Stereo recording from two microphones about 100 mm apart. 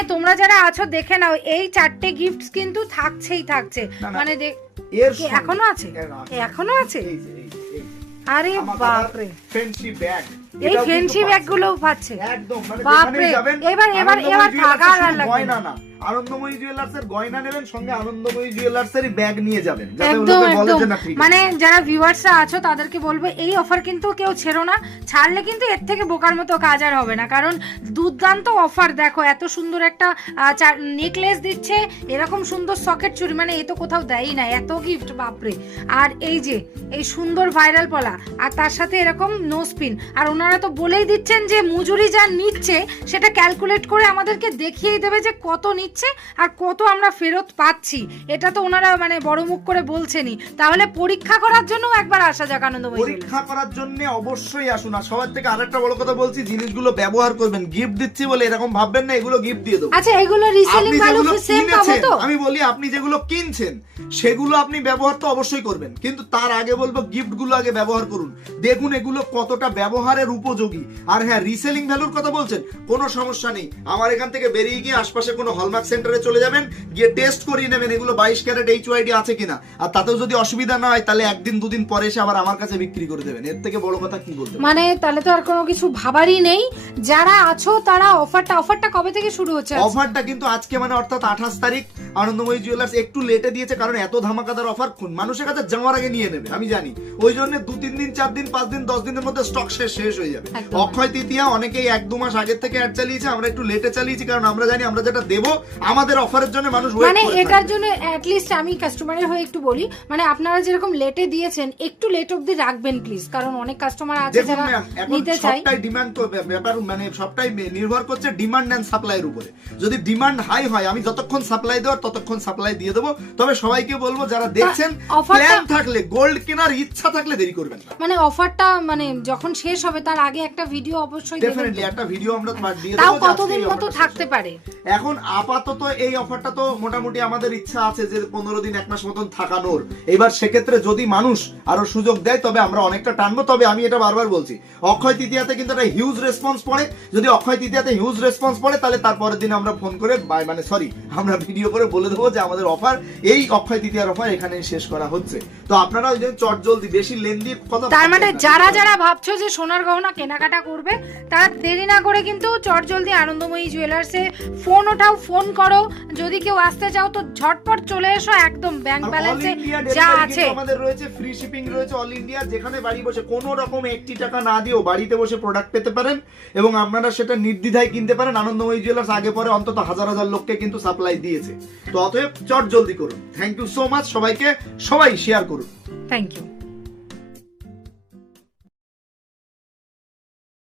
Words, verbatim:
তোমরা যারা আছো দেখে নাও, এই চারটে গিফটস কিন্তু থাকছেই থাকছে, মানে এখনো আছে এখনো আছে আরে বাপরে ফ্যান্সি ব্যাগ, এই ফ্যান্সি ব্যাগ গুলো পাচ্ছে একদম, মানে বাপরে এবার এবার এবার টাকা আর লাগবে না না। আনন্দময়ী জুয়েলার্স এর গয়না নেবেন, সঙ্গে আনন্দময়ী জুয়েলার্স এর ব্যাগ নিয়ে যাবেন, যাতে ওনাকে বলে যে না ঠিক। মানে যারা ভিউয়ার্সরা আছো তাদেরকে বলবো এই অফার কিন্তু কেউ ছেড়ো না, ছাড়লে কিন্তু এর থেকে বোকার মতো কাজ আর হবে না, কারণ দুর্দান্ত অফার। দেখো এত সুন্দর একটা নেকলেস দিচ্ছে, এরকম সুন্দর সকেট চুড়ি, মানে এ তো কোথাও দেয়ই না, এত গিফট বাপরে। আর এই যে এই সুন্দর ভাইরাল পলা, আর তার সাথে এরকম নোজ পিন, আর ওনারা তো বলেই দিচ্ছেন যে মজুরি যা নিচ্ছে সেটা ক্যালকুলেট করে আমাদেরকে দেখিয়ে দেবে যে কত নিচ্ছে আর কত আমরা ফেরত পাচ্ছি, এটা তো ওনারা মানে বড় মুখ করে বলছেনই। তাহলে পরীক্ষা করার জন্য একবার আসা যাক আনন্দময়ী, পরীক্ষা করার জন্য অবশ্যই আসুন। আর সবার থেকে আরেকটা বড় কথা বলছি, জিনিসগুলো ব্যবহার করবেন, গিফট দিচ্ছি বলে এরকম ভাববেন না এগুলো গিফট দিয়ে দেবো। আচ্ছা এগুলো রিসেলিং ভ্যালু সেম পাবো তো? আমি বলি আপনি যেগুলো কিনছেন সেগুলো আপনি ব্যবহার তো অবশ্যই করবেন, কিন্তু তার আগে বলবো গিফট গুলো আগে ব্যবহার করুন, দেখুন এগুলো কতটা ব্যবহারের উপযোগী। আর হ্যাঁ রিসেলিং ভ্যালুর কথা বলছেন, কোনো সমস্যা নেই, আমার এখান থেকে বেরিয়ে গিয়ে আশপাশে কোনো হলমার্ক সেন্টারে চলে যাবেন, গিয়ে টেস্ট করিয়ে নেবেন এগুলো বাইশ ক্যারেট এইচ ওয়াইডি আছে কিনা, আর তাতেও যদি অসুবিধা না হয় তাহলে একদিন দুদিন পরে এসে আবার আমার কাছে বিক্রি করে দেবেন, এর থেকে বড় কথা কি বলতে? মানে তাহলে তো আর কোনো কিছু ভাবারই নেই। যারা আছো তারা অফারটা অফারটা কবে থেকে শুরু হচ্ছে? অফারটা কিন্তু আজকে মানে অর্থাৎ আঠাশ তারিখ আনন্দময়ী জুয়েলার্স একটু লেটে দিয়েছে, কারণ এত ধামাকাদার অফার মানুষের কাছে যাওয়ার আগে নিয়ে নেবে আমি জানি, ওই জন্য দু তিন দিন চার দিন পাঁচ দিন দশ দিনের মধ্যে স্টক শেষ শেষ হয়ে যাবে। অক্ষয় তৃতীয়া অনেকেই এক দু মাস আগের থেকে অ্যাড চালিয়েছে, আমরা একটু লেটে চালিয়েছি, কারণ আমরা জানি আমরা যেটা দেবো আমাদের অফারের জন্য মানুষ ওয়েট করে, মানে এটার জন্য অ্যাট লিস্ট আমি কাস্টমারের হয়ে একটু বলি, মানে আপনারা যেরকম লেটে দিয়েছেন একটু লেট অবধি রাখবেন প্লিজ, কারণ অনেক কাস্টমার আছে যারা নিতে চায়। সবটাই ডিমান্ড ব্যাপার, মানে সবটাই নির্ভর করছে ডিমান্ড এন্ড সাপ্লাইয়ের উপরে। যদি ডিমান্ড হাই হয় আমি যতক্ষণ সাপ্লাই দেওয়ার ততক্ষণ সাপ্লাই দিয়ে দেবো। তবে সবাইকে বলবো যারা দেখছেন প্ল্যান থাকলে গোল্ড কেনার ইচ্ছা থাকলে দেরি করবেন না, মানে অফারটা মানে যখন শেষ হবে তার আগে একটা ভিডিও অবশ্যই দেবেন, ডেফিনেটলি একটা ভিডিও আমরা দিয়ে দেব। তাও কতদিন মতো থাকতে পারে? এখন আপাতত এই অফারটা তো মোটামুটি আমাদের ইচ্ছা আছে যে পনেরো দিন এক মাস মতন থাকানোর। এবার সেক্ষেত্রে যদি মানুষ আরো সুযোগ দেয় তবে আমরা অনেকটা টানবো। তবে আমি এটা বারবার বলছি, অক্ষয় তৃতীয়াতে কিন্তু একটা হিউজ রেসপন্স পড়ে, যদি অক্ষয় তৃতীয়াতে হিউজ রেসপন্স পড়ে তাহলে তারপরের দিন আমরা ফোন করে মানে সরি আমরা ভিডিও করে বলে দেবো যে আমাদের অফার এই অক্ষয় তৃতীয়ার অফার এখানে শেষ করা হচ্ছে। তো আপনারা ওই যে চট জলদি বেশি লেন্দি কথা, তার মানে যারা যারা ভাবছো যে সোনার গহনা কেনাকাটা করবে তারা দেরি না করে কিন্তু চট জলদি আনন্দময়ী জুয়েলার্সে ফোন ওঠাও, ফোন করো। যদি কেউ আসতে চাও তো ঝটপট চলে এসো, একদম ব্যাংক ব্যালেন্সে যা আছে আমাদের রয়েছে, ফ্রি শিপিং রয়েছে অল ইন্ডিয়া, যেখানে বাড়ি বসে কোনো রকম একটি টাকা না দিয়েও বাড়িতে বসে প্রোডাক্ট পেতে পারেন এবং আপনারা সেটা নির্দ্বিধায় কিনতে পারেন। আনন্দময়ী জুয়েলার্স আগে পরে অন্তত হাজার হাজার লোককে কিন্তু সাপ্লাই দিয়েছে। তো অতএব চট জলদি করুন। থ্যাংক ইউ সো মাচ সবাইকে, সবাই শেয়ার করুন। Thank you.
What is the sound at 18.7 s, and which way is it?
Speech, 30° left (ahead or behind).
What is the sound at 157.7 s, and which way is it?
Speech, 15° left (ahead or behind).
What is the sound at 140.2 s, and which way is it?
Speech, 20° left (ahead or behind).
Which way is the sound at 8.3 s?
20° left (ahead or behind).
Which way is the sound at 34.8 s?
45° left (ahead or behind).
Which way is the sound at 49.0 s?
30° left (ahead or behind).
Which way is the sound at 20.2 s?
50° left (ahead or behind).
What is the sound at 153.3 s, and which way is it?
Speech, 10° left (ahead or behind).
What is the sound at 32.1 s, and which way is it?
Speech, 25° left (ahead or behind).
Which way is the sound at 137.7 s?
15° left (ahead or behind).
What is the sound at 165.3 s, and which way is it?
Speech, 50° left (ahead or behind).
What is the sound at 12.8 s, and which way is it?
A woman's voice, 35° left (ahead or behind).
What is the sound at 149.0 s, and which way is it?
Speech, 10° left (ahead or behind).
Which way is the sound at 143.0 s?
20° left (ahead or behind).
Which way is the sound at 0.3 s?
20° left (ahead or behind).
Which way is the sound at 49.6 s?
15° left (ahead or behind).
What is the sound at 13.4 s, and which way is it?
A woman's voice, 25° left (ahead or behind).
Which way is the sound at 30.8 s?
75° left (ahead or behind).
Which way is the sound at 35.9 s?
30° left (ahead or behind).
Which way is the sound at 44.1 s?
50° left (ahead or behind).